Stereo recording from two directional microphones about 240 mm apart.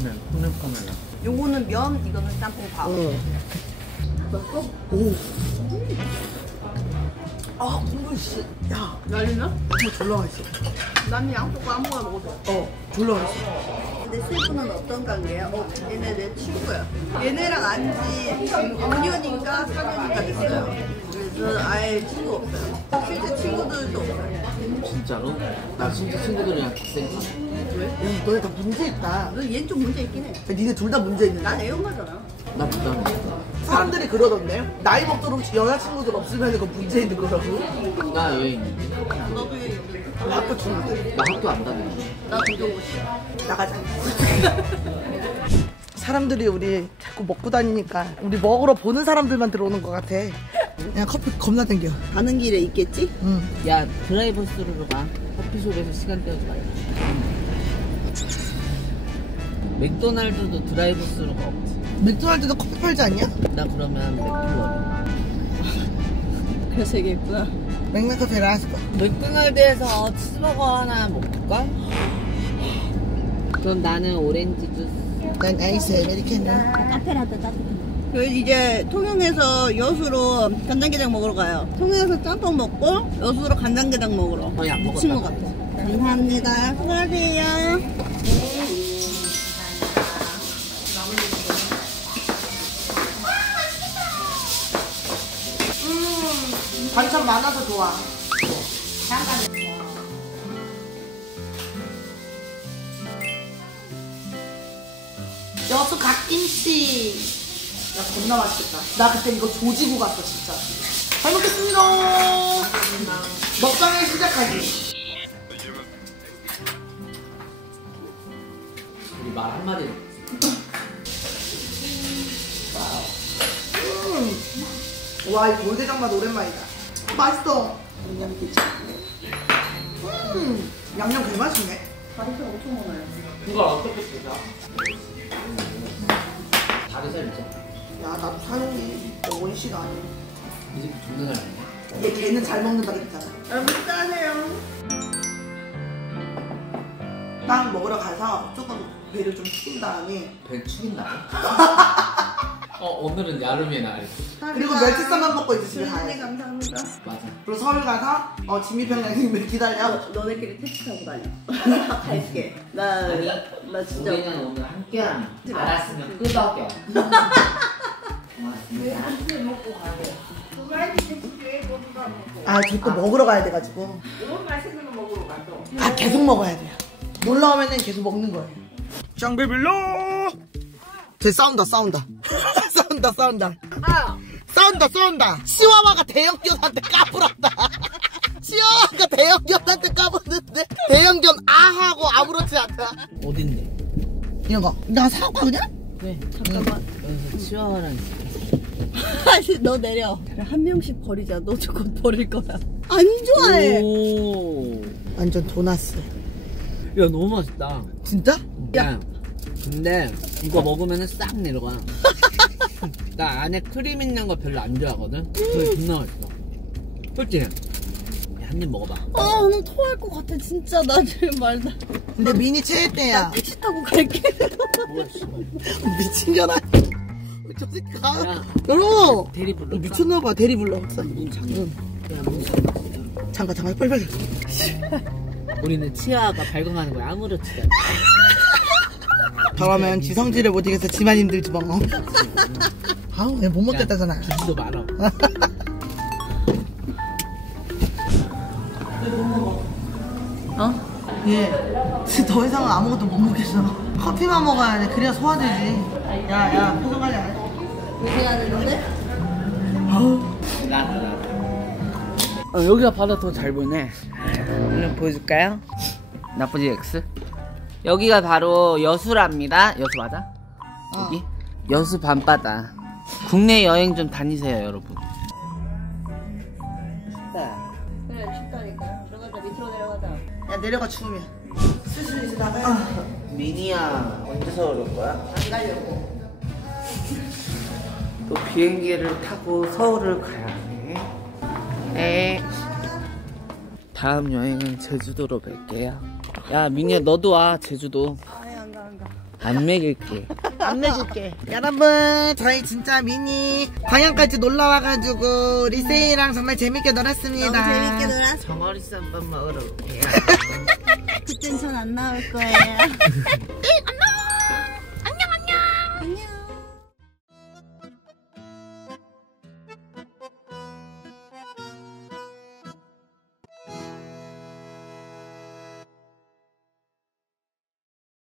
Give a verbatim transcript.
네, 푸는 카멜라. 요거는 면, 이거는 짬뽕밥. 어. 맛있어? 오. 아, 이거 씨. 야, 난리나? 이거 졸라 맛있어. 나는 양쪽과 아무거나 먹어도. 어, 졸라 맛있어. 근데 스프는 어떤 관계야? 어, 얘네 내 친구야. 얘네랑 안지 지금 오 년인가 사 년인가 됐어요. 그래서 아예 친구 없어요. 실제 친구들도 없어요. 진짜로? 나 진짜 친구들이랑 쌩까. 왜? 야, 너네 다 문제 있다. 너 얘는 좀 문제 있긴 해. 야, 니네 둘 다 문제 있는데. 난 애엄마잖아. 나 부담해. 사람들이 그러던데? 나이 먹도록 여자친구들 없으면 그거 문제 있는 거라고? 나 여행 있는데. 너도 여행 있는데. 학교 친구들. 나 학교 안 다니는데. 나 도경고시야. 나가자. 사람들이 우리 자꾸 먹고 다니니까 우리 먹으러 보는 사람들만 들어오는 것 같아. 그냥 커피 겁나 땡겨. 가는 길에 있겠지? 응. 야, 드라이버 스루로 가. 커피숍에서 시간 때우지 말고. 맥도날드도 드라이브 스루가 없지. 맥도날드도 커피 팔지 않냐? 나 그러면 맥플러리. 그래서 얘기했구나. 맥맥커피 라스코. 맥도날드에서 치즈버거 하나 먹을까? 그럼 나는 오렌지 주스. 난 아이스 아메리카노. 카페라떼 따뜻한. 그 이제 통영에서 여수로 간장게장 먹으러 가요. 통영에서 짬뽕 먹고 여수로 간장게장 먹으러. 어, 야, 미친 것 같아. 감사합니다. 수고하세요. 반찬 많아서 좋아. 잠깐. 여수 갓김치. 야, 겁나 맛있겠다. 나 그때 이거 조지고 갔어, 진짜. 잘 먹겠습니다. 먹방을 시작하기. 우리 말 한마디. 와우. 음. 와, 이 돌게장 맛 오랜만이다. 맛있어. 양념게장. 음. 양념 개 맛있네. 다리살 엄청 많아요. 이거 어떻게 쓰자? 다리살 있죠? 야, 나도 사용이 원씨가 아니야. 이 집 존나 잘 먹네. 얘 걔는 잘 먹는다 그랬잖아. 여러분 식사하세요. 빵 먹으러 가서 조금 배를 좀 축인 다음에. 배 축인다고? 어, 오늘은 야름의 날. 그리고 멸치쌈만 먹고 이제 집에 가야지. 감사합니다. 맞아. 그리고 서울 가서 어 진미평양냉면 기다려. 너, 너네끼리 택시 타고 다녀. 갈게. 나, 아니, 나 진짜. 우리는 오늘 함께하는. 알았으면 끄덕여. 왜 한테 먹고 가요? 두 마리 택시 왜 먹는다 먹고. 아, 저 또 아. 먹으러 가야 돼가지고. 너무 맛있는 거 먹으러 가도. 아, 계속 먹어야 돼요. 놀러 오면은 계속 먹는 거예요. 짱배빌러. 쟤 싸운다 싸운다 싸운다 싸운다 아. 싸운다 싸운다. 시와와가 대형견한테 까불었다. 시와와가 대형견한테 까불었는데 대형견 아 하고 아무렇지 않다. 어딘데? 이거 나 사고 그냥? 네 잠깐만. 여기서 치와와랑 아니 너 내려. 한 명씩 버리자. 너 저 곧 버릴 거야. 안 좋아해. 오. 완전 도나스. 야 너무 맛있다. 진짜? 야 근데 이거 먹으면 싹 내려가. 나 안에 크림 있는 거 별로 안 좋아하거든? 그래 존나 맛있어. 솔직히 한 입 먹어봐. 아 나 토할 것 같아 진짜. 나 지금 말다. 근데 미니 체했대야. 나 택시 타고 갈게. 뭐야 씨발 미친년아. 저 새끼 가. 여러분 대리 불러. 미쳤나봐. 대리 불러. 문 잠가. 야 문 잠가. 잠가 잠가 빨리 빨리. 우리는 치아가 발광하는 거야. 아무렇지도 않아. 저러면 지 성질을 못 이겨서 지만 힘들지 뭐. 아우 내가 못 먹겠다잖아. 주지도 말아. 어? 얘 더 이상은 아무것도 못 먹겠어. 커피만 먹어야 돼. 그래야 소화되지. 야야 표정 관리 안 해. 무슨 해야 되는데? 아우 나다 나다. 어, 여기가 바다 더 잘 보이네. 한번 보여줄까요? 나쁘지 X? 여기가 바로 여수랍니다. 여수 맞아? 어. 여기? 여수 밤바다. 국내 여행 좀 다니세요 여러분. 춥다. 그래 춥다니까. 들어가자. 밑으로 내려가자. 야 내려가 추우면 슬슬 이제 나가야 돼. 아, 미니야 언제 서울 올 거야? 안 가려고. 또 비행기를 타고 서울을 가야 해. 네. 다음 여행은 제주도로 뵐게요. 야 미니야 너도 와 제주도. 아니 안 가 안 가. 안 먹일게. 안 먹일게. 여러분 저희 진짜 미니 광양까지 놀러와가지고 리세이랑 정말 재밌게 놀았습니다. 너무 재밌게 놀았어. 정어리 쌈밥 먹으러 올게요. 그땐 전 안 나올 거예요.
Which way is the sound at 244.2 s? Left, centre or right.
Centre.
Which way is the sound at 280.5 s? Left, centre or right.
Centre.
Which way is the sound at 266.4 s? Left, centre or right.
Centre.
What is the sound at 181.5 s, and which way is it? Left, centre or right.
Speech, right.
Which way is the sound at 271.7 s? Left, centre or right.
Centre.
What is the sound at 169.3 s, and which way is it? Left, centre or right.
Speech, centre.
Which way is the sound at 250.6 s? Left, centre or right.
Centre.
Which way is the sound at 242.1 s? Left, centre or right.
Left.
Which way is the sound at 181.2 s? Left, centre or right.
Centre.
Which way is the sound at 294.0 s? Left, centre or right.
Centre.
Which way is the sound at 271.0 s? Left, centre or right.
Right.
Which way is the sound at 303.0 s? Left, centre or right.
Centre.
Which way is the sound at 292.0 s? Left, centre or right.
Centre.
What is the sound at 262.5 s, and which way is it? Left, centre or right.
Speech, centre.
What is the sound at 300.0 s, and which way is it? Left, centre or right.
Speech, centre.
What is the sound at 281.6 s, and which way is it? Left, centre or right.
Train, centre.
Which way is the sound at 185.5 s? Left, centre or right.
Right.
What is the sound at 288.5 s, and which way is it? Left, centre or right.
Speech, centre.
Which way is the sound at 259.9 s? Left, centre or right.
Centre.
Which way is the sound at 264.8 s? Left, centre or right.
Centre.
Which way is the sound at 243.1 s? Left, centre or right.
Centre.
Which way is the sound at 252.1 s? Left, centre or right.
Centre.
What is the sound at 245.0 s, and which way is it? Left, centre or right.
Speech, centre.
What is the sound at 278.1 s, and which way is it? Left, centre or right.
Music, right.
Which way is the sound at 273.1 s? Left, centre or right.
Centre.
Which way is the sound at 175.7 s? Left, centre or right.
Centre.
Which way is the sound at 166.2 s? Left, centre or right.
Centre.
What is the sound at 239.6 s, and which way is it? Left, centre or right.
A woman's voice, centre.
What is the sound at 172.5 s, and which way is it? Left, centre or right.
Speech, centre.